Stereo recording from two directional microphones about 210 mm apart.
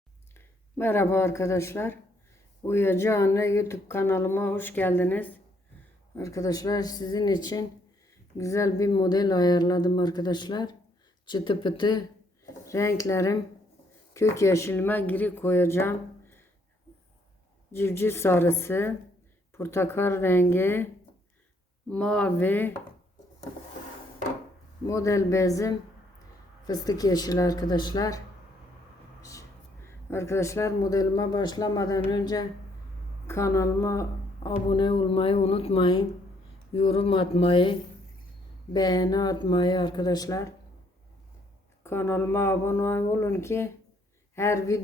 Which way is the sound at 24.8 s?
15° left (ahead or behind).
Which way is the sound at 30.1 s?
15° left (ahead or behind).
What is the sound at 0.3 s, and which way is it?
Speech, 10° left (ahead or behind).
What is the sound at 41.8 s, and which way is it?
Speech, 10° left (ahead or behind).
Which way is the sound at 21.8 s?
5° left (ahead or behind).